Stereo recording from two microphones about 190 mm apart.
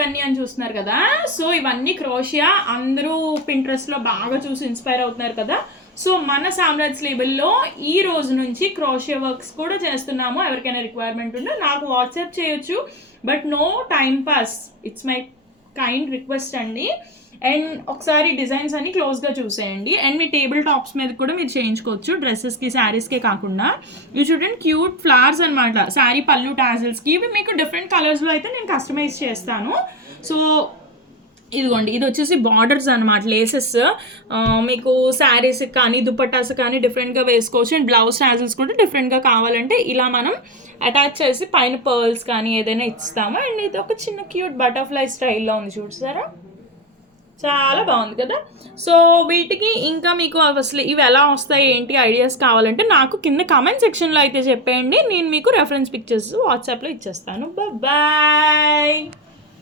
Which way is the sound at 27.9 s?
30° right (ahead or behind).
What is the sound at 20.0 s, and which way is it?
A woman's voice, 35° right (ahead or behind).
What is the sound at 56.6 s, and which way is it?
A woman's voice, 45° right (ahead or behind).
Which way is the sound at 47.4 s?
30° right (ahead or behind).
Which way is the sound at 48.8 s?
40° right (ahead or behind).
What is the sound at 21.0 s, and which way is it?
Speech, 55° right (ahead or behind).